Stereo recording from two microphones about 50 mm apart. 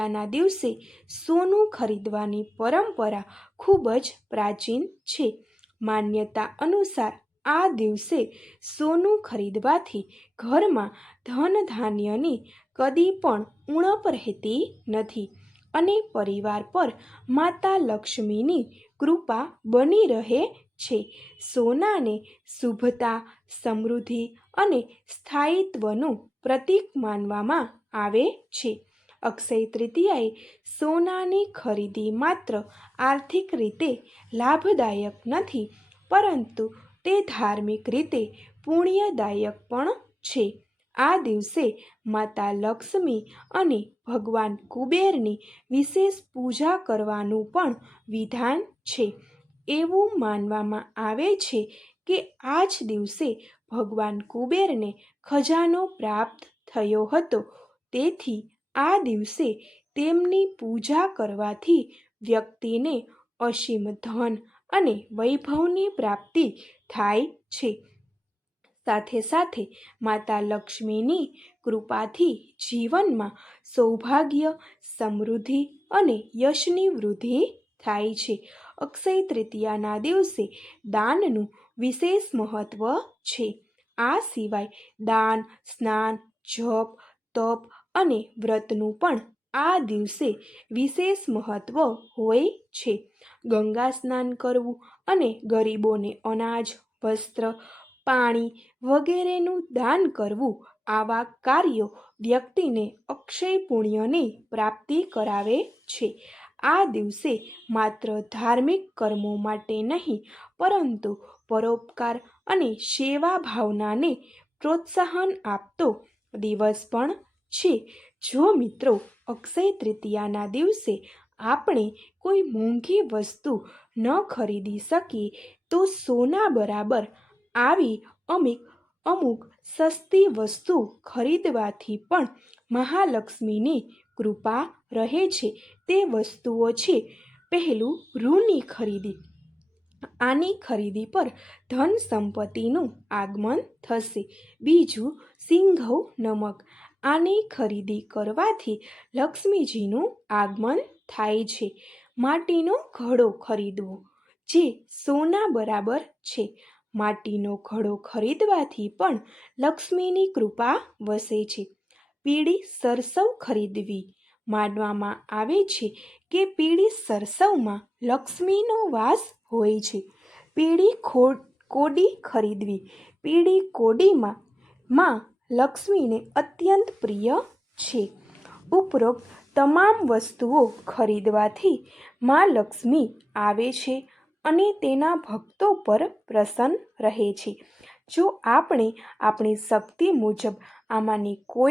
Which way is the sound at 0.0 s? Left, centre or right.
Centre.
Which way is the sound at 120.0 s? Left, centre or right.
Centre.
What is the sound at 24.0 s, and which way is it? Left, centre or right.
A woman's voice, centre.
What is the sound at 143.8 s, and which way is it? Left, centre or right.
A woman's voice, centre.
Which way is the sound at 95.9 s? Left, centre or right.
Centre.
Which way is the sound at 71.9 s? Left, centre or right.
Centre.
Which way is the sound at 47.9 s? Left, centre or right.
Centre.